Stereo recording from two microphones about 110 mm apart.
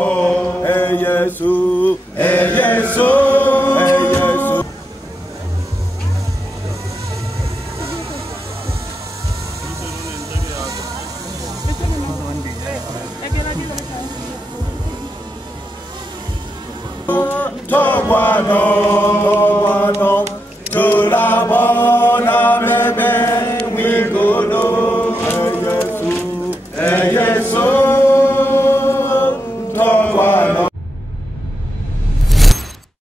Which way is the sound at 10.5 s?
30° right (ahead or behind).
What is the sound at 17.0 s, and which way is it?
Music, 15° left (ahead or behind).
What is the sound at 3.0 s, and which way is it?
Music, 15° left (ahead or behind).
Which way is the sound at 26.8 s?
15° left (ahead or behind).